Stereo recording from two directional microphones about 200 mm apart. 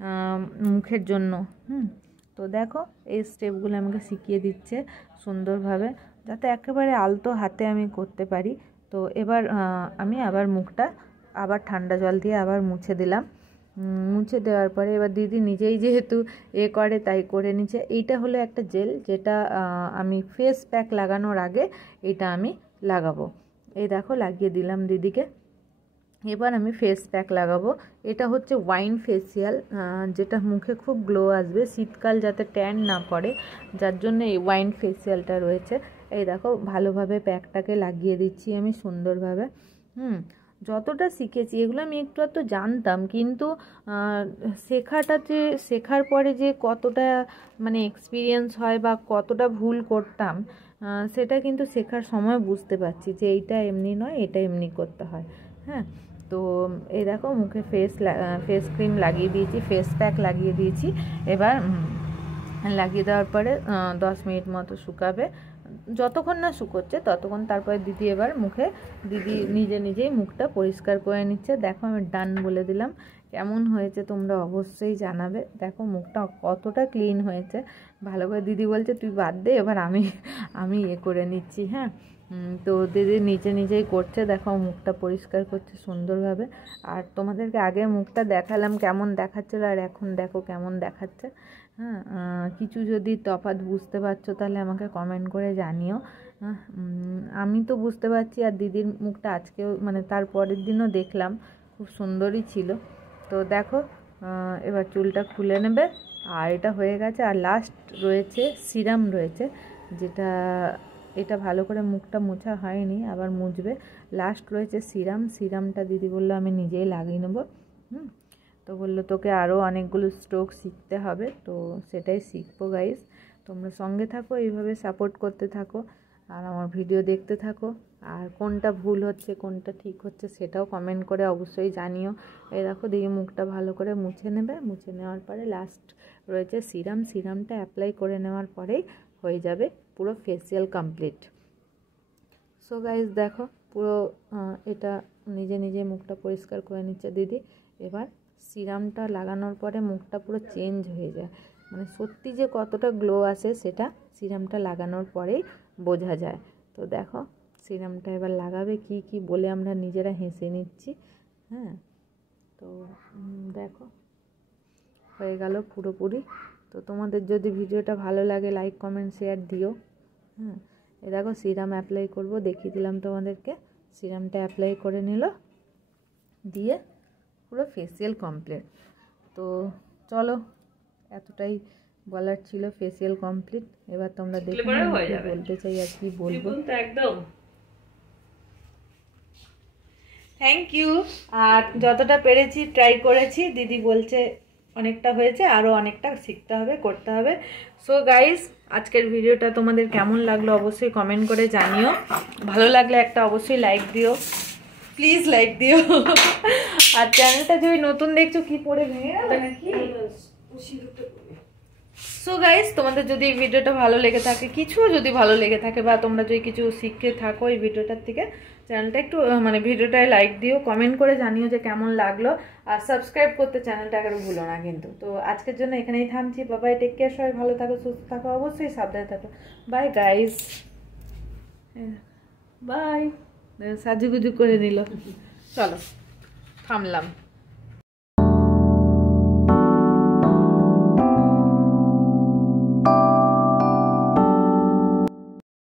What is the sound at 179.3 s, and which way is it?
A woman's voice, 15° right (ahead or behind).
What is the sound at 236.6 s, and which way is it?
Speech, 5° right (ahead or behind).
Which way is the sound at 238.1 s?
Centre (ahead or behind).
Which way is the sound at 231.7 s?
50° right (ahead or behind).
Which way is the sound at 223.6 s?
10° right (ahead or behind).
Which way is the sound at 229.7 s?
25° right (ahead or behind).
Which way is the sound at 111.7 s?
10° right (ahead or behind).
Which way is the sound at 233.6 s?
55° right (ahead or behind).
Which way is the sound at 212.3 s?
15° right (ahead or behind).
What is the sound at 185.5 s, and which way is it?
Speech, 15° right (ahead or behind).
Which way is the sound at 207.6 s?
5° left (ahead or behind).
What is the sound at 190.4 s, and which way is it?
A woman's voice, 15° right (ahead or behind).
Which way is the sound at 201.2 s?
15° right (ahead or behind).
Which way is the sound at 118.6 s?
5° right (ahead or behind).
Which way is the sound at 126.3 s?
20° right (ahead or behind).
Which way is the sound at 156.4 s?
10° right (ahead or behind).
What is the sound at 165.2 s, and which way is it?
Speech, 15° right (ahead or behind).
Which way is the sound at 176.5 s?
15° right (ahead or behind).